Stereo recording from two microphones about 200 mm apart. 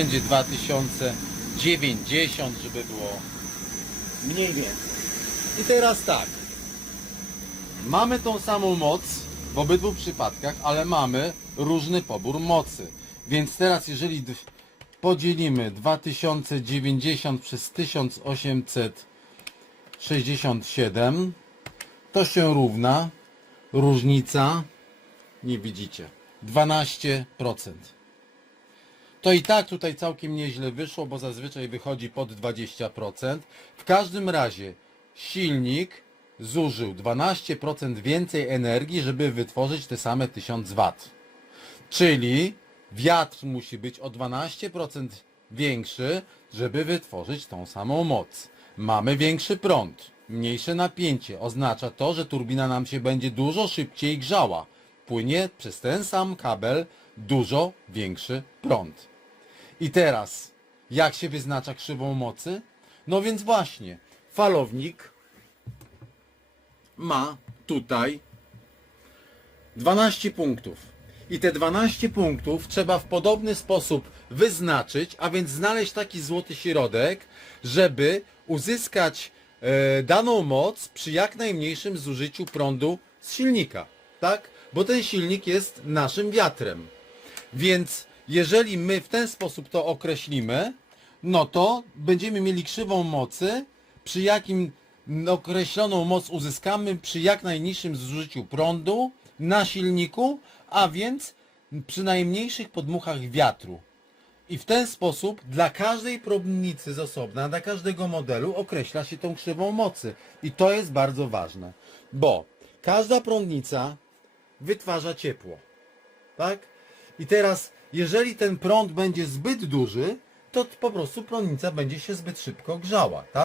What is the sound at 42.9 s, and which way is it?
Speech, centre (ahead or behind).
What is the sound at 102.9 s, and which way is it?
Speech, 5° left (ahead or behind).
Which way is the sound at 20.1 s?
10° left (ahead or behind).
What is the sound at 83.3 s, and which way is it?
Speech, 10° right (ahead or behind).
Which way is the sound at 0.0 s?
Centre (ahead or behind).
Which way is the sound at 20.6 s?
10° left (ahead or behind).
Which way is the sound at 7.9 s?
5° right (ahead or behind).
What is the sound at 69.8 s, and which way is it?
Speech, centre (ahead or behind).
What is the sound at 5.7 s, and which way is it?
Speech, 30° right (ahead or behind).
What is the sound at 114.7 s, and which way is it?
Speech, 10° right (ahead or behind).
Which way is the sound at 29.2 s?
Centre (ahead or behind).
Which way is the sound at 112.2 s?
30° right (ahead or behind).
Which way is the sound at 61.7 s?
Centre (ahead or behind).